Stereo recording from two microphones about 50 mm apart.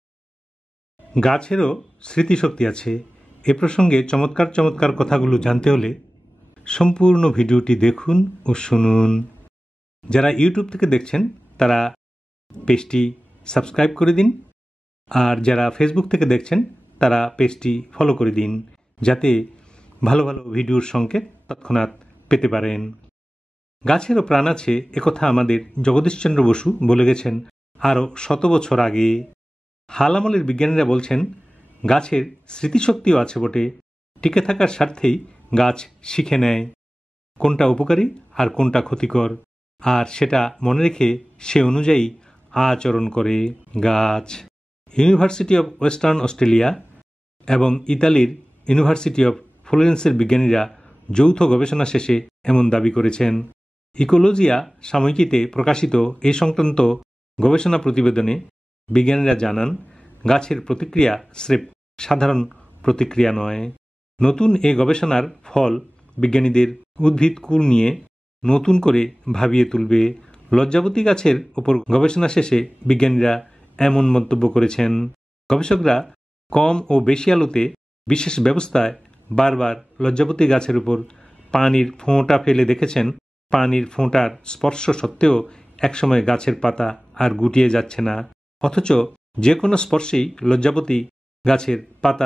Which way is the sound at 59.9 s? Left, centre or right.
Left.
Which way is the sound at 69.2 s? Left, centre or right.
Centre.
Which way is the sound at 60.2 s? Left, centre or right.
Centre.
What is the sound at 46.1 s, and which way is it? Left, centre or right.
Speech, centre.